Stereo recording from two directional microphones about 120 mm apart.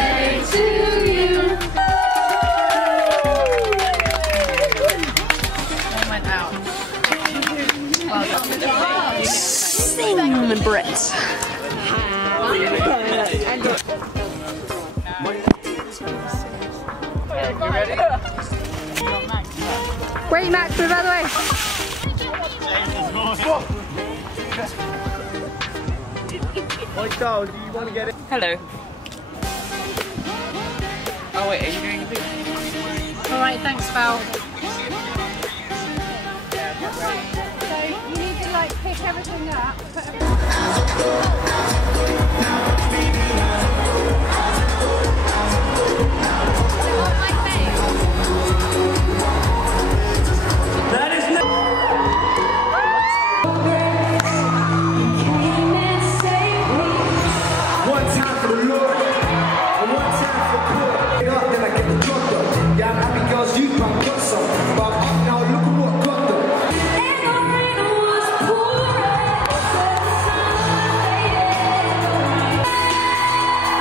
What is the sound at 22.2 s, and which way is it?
Speech, 40° left (ahead or behind).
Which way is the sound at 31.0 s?
Centre (ahead or behind).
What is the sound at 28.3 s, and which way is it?
Speech, 10° left (ahead or behind).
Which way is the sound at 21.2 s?
5° left (ahead or behind).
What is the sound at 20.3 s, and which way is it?
Speech, 15° right (ahead or behind).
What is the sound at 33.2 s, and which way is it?
Speech, 5° right (ahead or behind).